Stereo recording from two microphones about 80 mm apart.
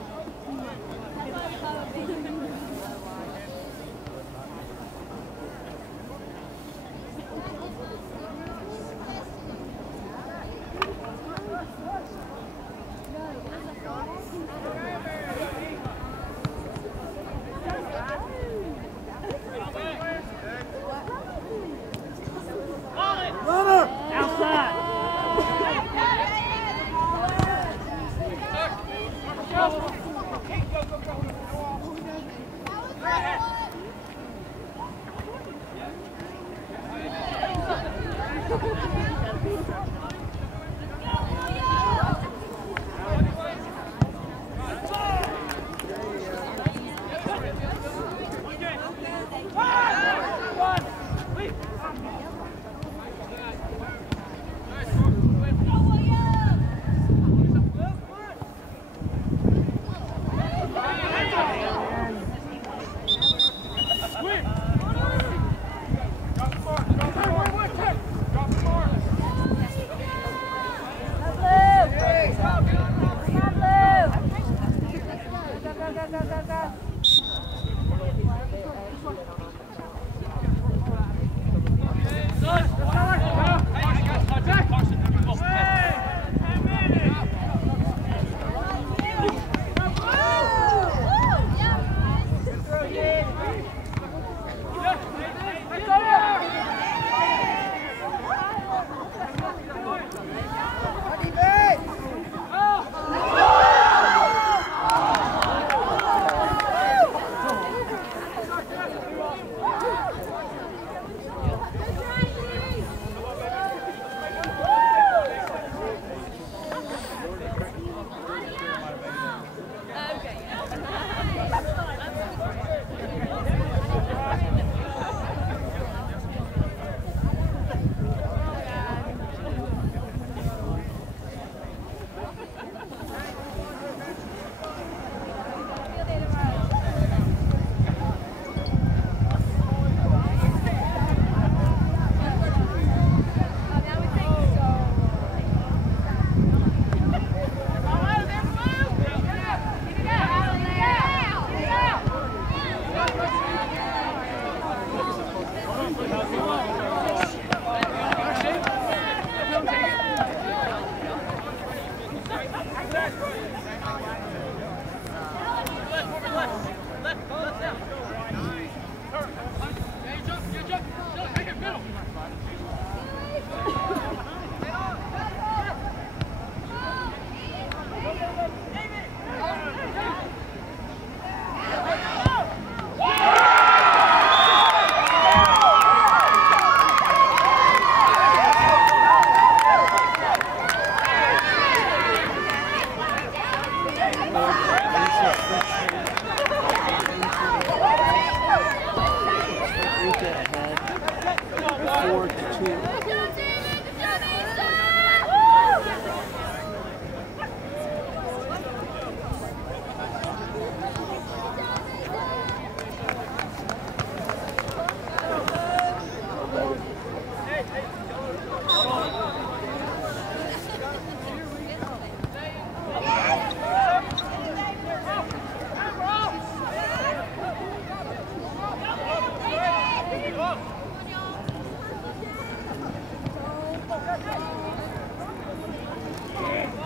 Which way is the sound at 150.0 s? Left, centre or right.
Centre.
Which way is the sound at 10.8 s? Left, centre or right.
Right.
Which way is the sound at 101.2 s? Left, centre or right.
Left.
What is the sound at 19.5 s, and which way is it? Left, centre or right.
Boat, centre.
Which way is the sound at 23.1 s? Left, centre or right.
Right.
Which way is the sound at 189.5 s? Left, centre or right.
Right.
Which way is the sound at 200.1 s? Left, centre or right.
Right.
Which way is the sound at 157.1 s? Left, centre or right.
Centre.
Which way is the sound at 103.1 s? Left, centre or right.
Right.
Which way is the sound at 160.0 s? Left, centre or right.
Right.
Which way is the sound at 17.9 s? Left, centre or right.
Centre.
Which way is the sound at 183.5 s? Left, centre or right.
Right.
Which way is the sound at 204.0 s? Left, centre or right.
Right.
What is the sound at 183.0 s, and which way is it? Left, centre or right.
Crowd, right.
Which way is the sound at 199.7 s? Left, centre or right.
Right.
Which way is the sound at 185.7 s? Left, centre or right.
Right.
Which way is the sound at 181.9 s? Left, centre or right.
Centre.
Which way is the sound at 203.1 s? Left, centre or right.
Right.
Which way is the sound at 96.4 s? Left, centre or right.
Right.